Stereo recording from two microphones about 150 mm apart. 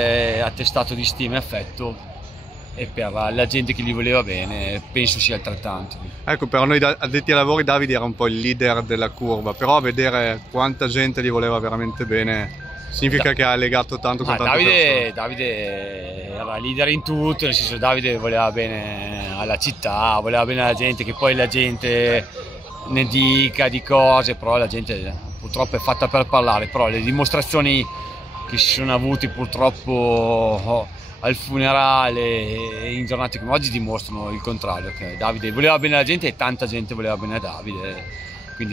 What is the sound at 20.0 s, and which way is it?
Speech, 5° left (ahead or behind).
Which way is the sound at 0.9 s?
Centre (ahead or behind).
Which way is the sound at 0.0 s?
5° right (ahead or behind).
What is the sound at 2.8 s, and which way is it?
Speech, 5° left (ahead or behind).